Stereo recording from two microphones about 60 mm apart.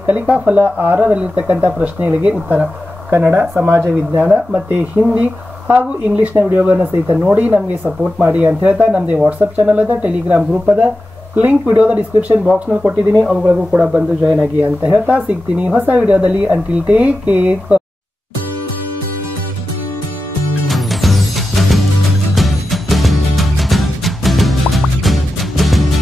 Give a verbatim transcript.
ಕಲಿಕಾ ಫಲ ಆರರಲ್ಲಿರ್ತಕ್ಕಂಥ ಪ್ರಶ್ನೆಗಳಿಗೆ ಉತ್ತರ ಕನ್ನಡ, ಸಮಾಜ ವಿಜ್ಞಾನ ಮತ್ತು ಹಿಂದಿ ಹಾಗೂ ಇಂಗ್ಲೀಷ್ನ ವಿಡಿಯೋಗಳನ್ನು ಸಹಿತ ನೋಡಿ ನಮಗೆ ಸಪೋರ್ಟ್ ಮಾಡಿ ಅಂತ ಹೇಳ್ತಾ ನಮ್ಮದೇ ವಾಟ್ಸಪ್ ಚಾನಲ್ ಅದ, ಟೆಲಿಗ್ರಾಮ್ ಗ್ರೂಪ್ ಅದ, ಲಿಂಕ್ ವಿಡಿಯೋದ ಡಿಸ್ಕ್ರಿಪ್ಷನ್ ಬಾಕ್ಸ್ನಲ್ಲಿ ಕೊಟ್ಟಿದ್ದೀನಿ, ಅವುಗಳಿಗೂ ಕೂಡ ಬಂದು ಜಾಯ್ನ್ ಆಗಿ ಅಂತ ಹೇಳ್ತಾ ಸಿಗ್ತೀನಿ ಹೊಸ ವಿಡಿಯೋದಲ್ಲಿ. Until take care.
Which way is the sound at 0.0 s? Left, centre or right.
Right.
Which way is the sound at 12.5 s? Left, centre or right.
Centre.